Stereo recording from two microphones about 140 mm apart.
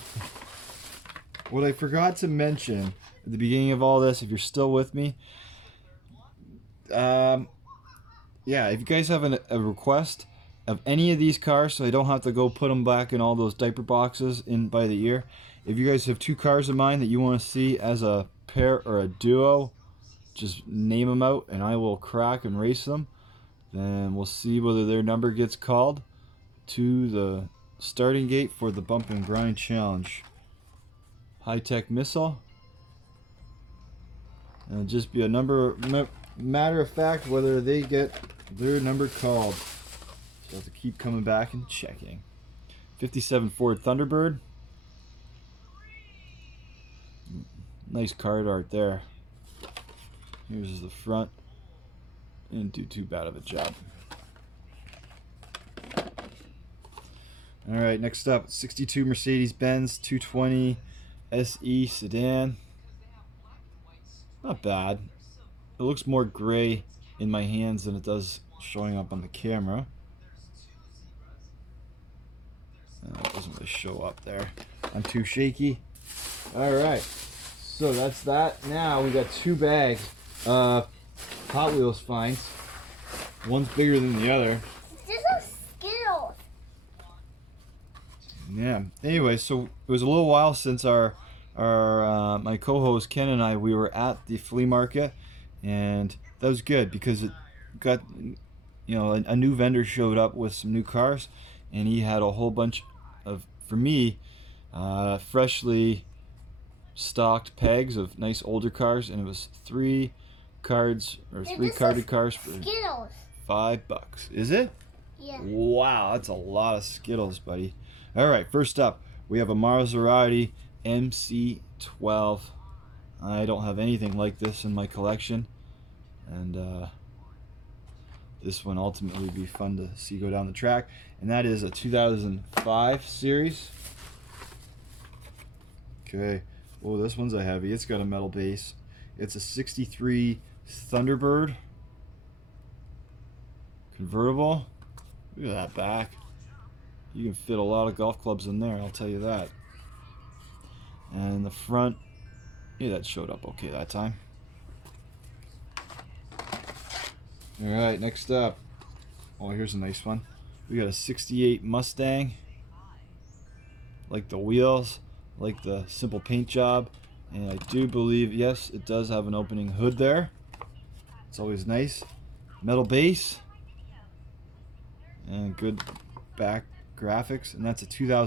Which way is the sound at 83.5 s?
55° right (ahead or behind).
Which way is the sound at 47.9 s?
45° right (ahead or behind).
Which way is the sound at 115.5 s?
90° right.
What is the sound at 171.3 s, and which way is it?
Speech, 90° right.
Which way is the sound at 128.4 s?
50° right (ahead or behind).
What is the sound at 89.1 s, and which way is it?
Speech, 65° right (ahead or behind).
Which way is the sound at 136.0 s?
75° right (ahead or behind).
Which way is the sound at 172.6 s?
55° right (ahead or behind).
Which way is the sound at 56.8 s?
50° right (ahead or behind).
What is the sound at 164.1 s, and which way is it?
Speech, 55° right (ahead or behind).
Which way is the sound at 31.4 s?
40° right (ahead or behind).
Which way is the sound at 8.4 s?
80° right.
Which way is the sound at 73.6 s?
60° right (ahead or behind).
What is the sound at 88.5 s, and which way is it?
Speech, 90° right.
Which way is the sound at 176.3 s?
70° right (ahead or behind).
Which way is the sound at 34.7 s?
40° right (ahead or behind).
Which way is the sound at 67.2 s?
45° right (ahead or behind).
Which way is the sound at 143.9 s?
50° right (ahead or behind).